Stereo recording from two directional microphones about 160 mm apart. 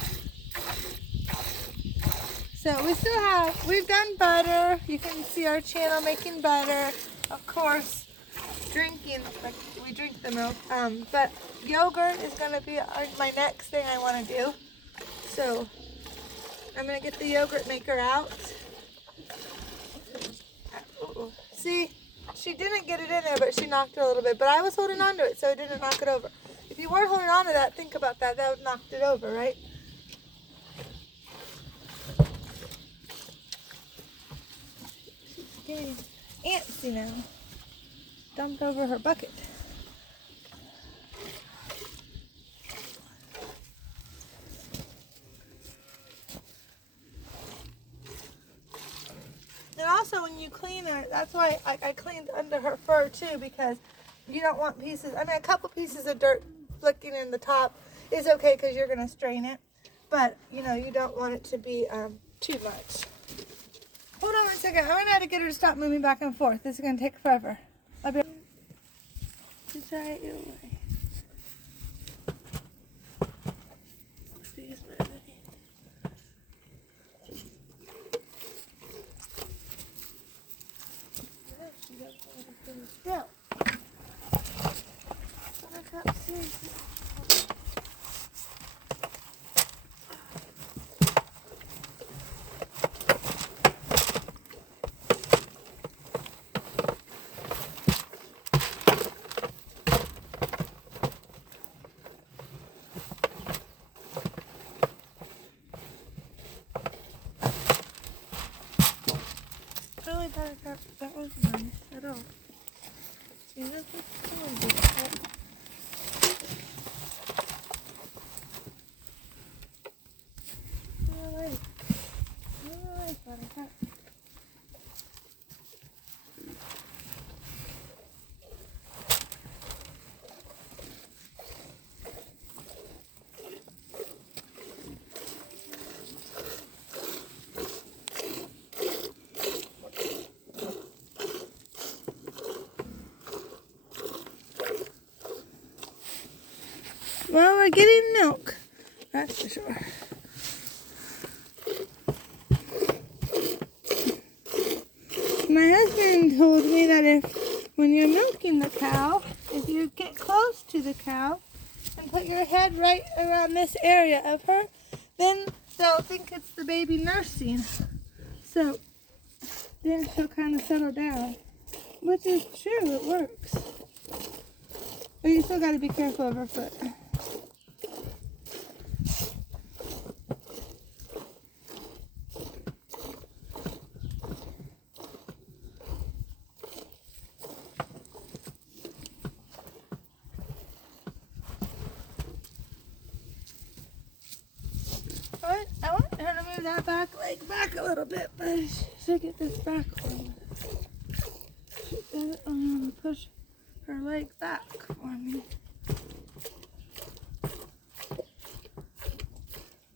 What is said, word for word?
So we still have, we've done butter. You can see our channel making butter. Of course, drinking, like we drink the milk. Um, but yogurt is going to be our, my next thing I want to do. So I'm going to get the yogurt maker out. Uh-oh. See, she didn't get it in there, but she knocked it a little bit. But I was holding on to it, so it didn't knock it over. If you weren't holding on to that, think about that. That would have knocked it over, right? She's getting antsy now. Dumped over her bucket. And also when you clean her, that's why I, I cleaned under her fur too, because you don't want pieces, I mean a couple pieces of dirt flicking in the top is okay because you're going to strain it. But, you know, you don't want it to be um, too much. Hold on one second. I'm going to have to get her to stop moving back and forth. This is going to take forever. I'll be to try it your way. Still. Really buttercup, that was nice at all. See, this is doing good. Really, really buttercup. Well, we're getting milk, that's for sure. My husband told me that if, when you're milking the cow, if you get close to the cow and put your head right around this area of her, then they'll think it's the baby nursing. So then she'll kind of settle down, which is true, it works. But you still got to be careful of her foot. I want her to move that back leg back a little bit, but I should get this back one. She doesn't um, push her leg back for me.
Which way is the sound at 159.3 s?
20° right (ahead or behind).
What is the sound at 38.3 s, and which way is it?
Speech, 55° left (ahead or behind).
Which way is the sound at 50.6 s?
35° left (ahead or behind).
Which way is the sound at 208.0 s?
15° right (ahead or behind).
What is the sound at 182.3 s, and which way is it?
Biting, 20° right (ahead or behind).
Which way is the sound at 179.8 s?
20° right (ahead or behind).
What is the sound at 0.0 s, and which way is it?
Pulleys, 5° right (ahead or behind).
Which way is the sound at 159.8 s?
Centre (ahead or behind).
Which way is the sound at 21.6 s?
20° left (ahead or behind).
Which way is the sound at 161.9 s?
35° left (ahead or behind).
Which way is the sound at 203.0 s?
5° left (ahead or behind).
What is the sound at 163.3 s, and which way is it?
Speech, 50° left (ahead or behind).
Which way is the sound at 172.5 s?
5° left (ahead or behind).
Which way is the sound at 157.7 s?
65° left (ahead or behind).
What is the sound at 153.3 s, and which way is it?
Crunch, 15° right (ahead or behind).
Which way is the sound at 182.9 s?
20° right (ahead or behind).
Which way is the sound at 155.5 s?
70° left (ahead or behind).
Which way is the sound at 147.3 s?
55° left (ahead or behind).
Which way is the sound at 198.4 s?
5° left (ahead or behind).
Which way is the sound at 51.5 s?
25° left (ahead or behind).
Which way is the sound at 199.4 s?
15° right (ahead or behind).